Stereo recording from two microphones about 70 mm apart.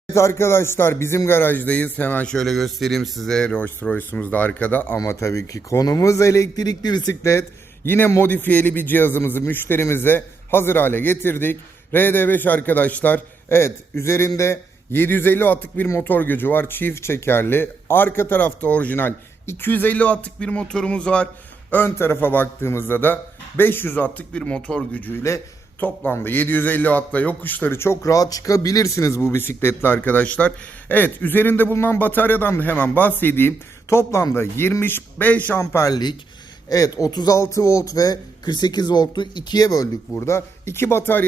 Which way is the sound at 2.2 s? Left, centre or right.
Centre.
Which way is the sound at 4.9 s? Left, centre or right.
Left.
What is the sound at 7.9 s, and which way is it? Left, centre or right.
Speech, left.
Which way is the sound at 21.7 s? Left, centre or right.
Left.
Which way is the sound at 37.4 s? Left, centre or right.
Left.